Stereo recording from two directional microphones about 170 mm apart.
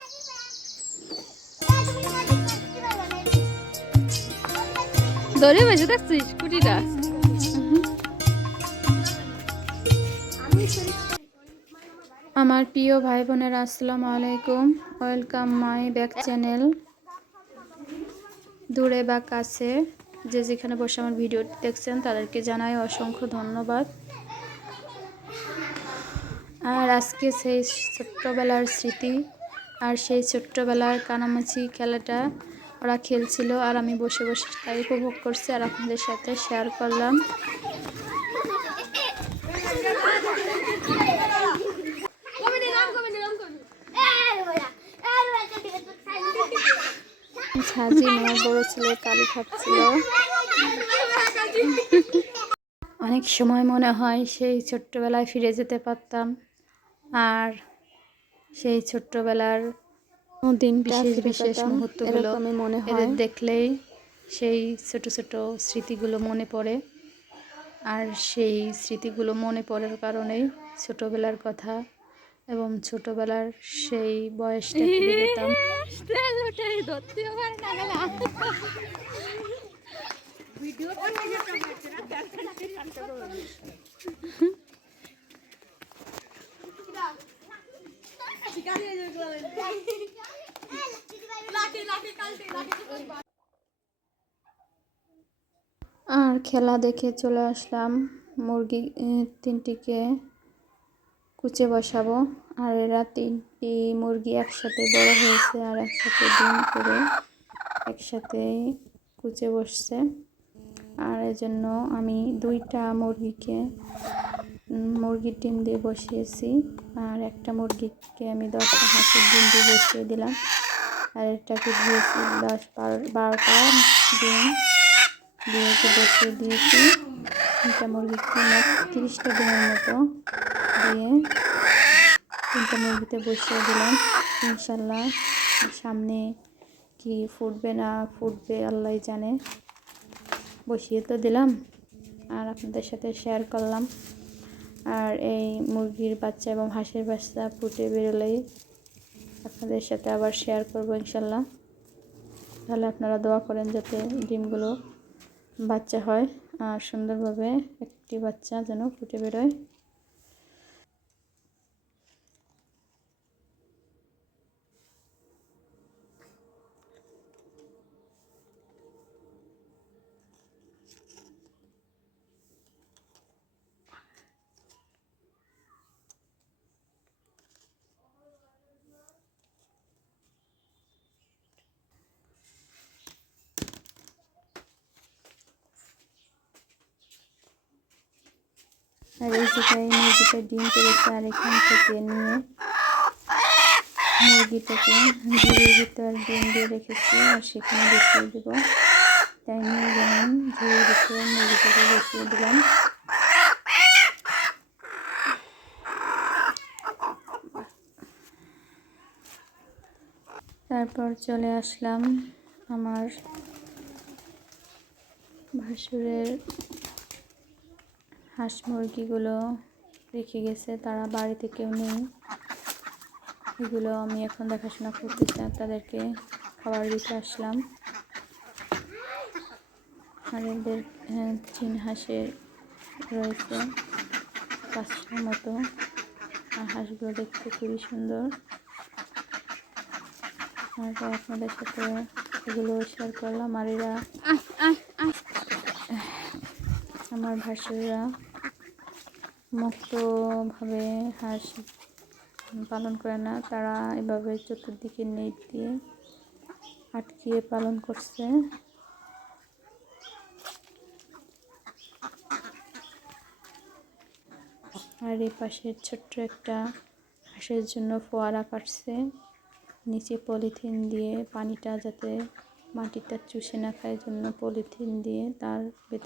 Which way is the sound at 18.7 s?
15° right (ahead or behind).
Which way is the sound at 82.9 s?
5° right (ahead or behind).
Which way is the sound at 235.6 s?
50° right (ahead or behind).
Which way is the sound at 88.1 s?
25° left (ahead or behind).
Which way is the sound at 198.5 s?
20° right (ahead or behind).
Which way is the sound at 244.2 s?
25° right (ahead or behind).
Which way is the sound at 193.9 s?
10° right (ahead or behind).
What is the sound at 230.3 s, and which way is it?
Speech, 10° right (ahead or behind).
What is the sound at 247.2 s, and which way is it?
Speech, 10° right (ahead or behind).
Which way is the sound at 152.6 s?
10° right (ahead or behind).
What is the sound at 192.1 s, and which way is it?
Chicken, 15° left (ahead or behind).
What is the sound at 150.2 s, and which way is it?
Speech, 10° right (ahead or behind).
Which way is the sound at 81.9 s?
75° right (ahead or behind).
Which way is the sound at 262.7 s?
65° right (ahead or behind).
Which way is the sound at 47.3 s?
25° right (ahead or behind).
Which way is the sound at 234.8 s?
65° right (ahead or behind).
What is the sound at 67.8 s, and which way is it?
A woman's voice, 10° right (ahead or behind).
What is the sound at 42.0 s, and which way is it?
Fowl, 35° left (ahead or behind).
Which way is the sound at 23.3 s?
10° right (ahead or behind).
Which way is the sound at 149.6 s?
10° right (ahead or behind).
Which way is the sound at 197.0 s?
20° right (ahead or behind).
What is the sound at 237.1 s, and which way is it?
Speech, 60° right (ahead or behind).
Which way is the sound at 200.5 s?
50° right (ahead or behind).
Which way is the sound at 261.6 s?
45° right (ahead or behind).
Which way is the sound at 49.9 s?
5° right (ahead or behind).